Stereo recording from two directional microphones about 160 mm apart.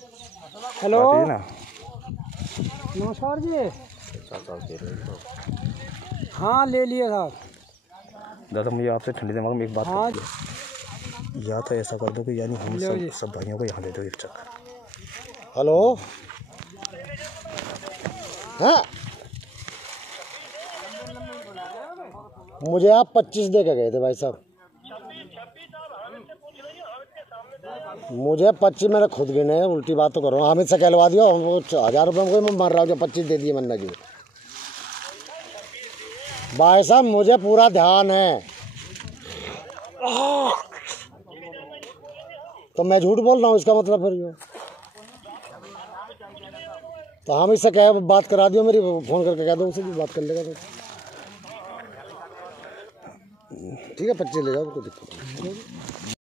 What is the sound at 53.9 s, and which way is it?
Speech, 25° left (ahead or behind).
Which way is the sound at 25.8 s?
40° left (ahead or behind).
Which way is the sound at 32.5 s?
30° left (ahead or behind).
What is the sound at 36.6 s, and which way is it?
Speech, 40° left (ahead or behind).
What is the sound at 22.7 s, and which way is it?
Speech, 35° left (ahead or behind).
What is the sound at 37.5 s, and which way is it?
Speech, 40° left (ahead or behind).